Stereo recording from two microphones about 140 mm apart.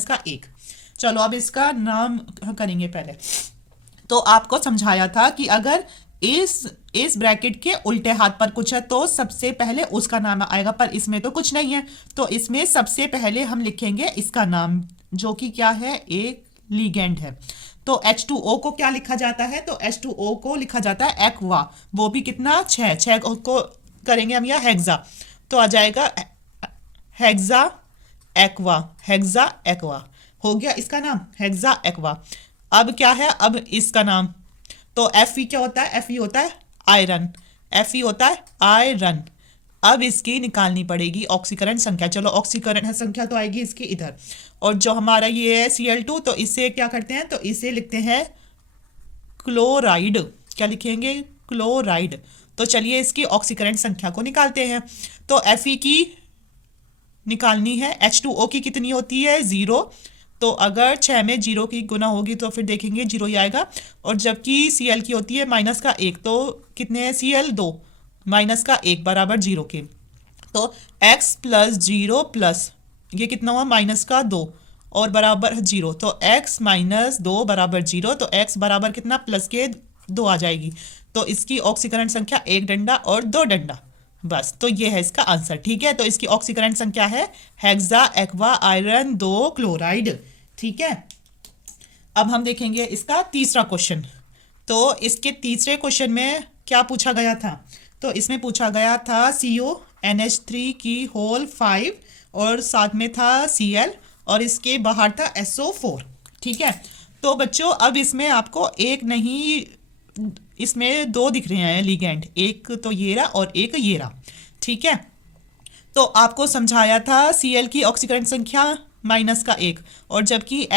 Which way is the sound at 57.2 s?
55° left (ahead or behind).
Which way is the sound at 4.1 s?
30° left (ahead or behind).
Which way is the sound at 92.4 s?
35° left (ahead or behind).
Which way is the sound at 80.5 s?
50° left (ahead or behind).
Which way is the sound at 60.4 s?
55° left (ahead or behind).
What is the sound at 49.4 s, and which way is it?
Speech, 50° left (ahead or behind).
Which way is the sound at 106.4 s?
40° left (ahead or behind).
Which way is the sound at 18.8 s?
70° left (ahead or behind).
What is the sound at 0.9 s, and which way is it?
Speech, 35° left (ahead or behind).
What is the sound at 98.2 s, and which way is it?
Speech, 50° left (ahead or behind).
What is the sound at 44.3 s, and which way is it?
Speech, 50° left (ahead or behind).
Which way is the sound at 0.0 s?
50° left (ahead or behind).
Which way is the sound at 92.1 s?
50° left (ahead or behind).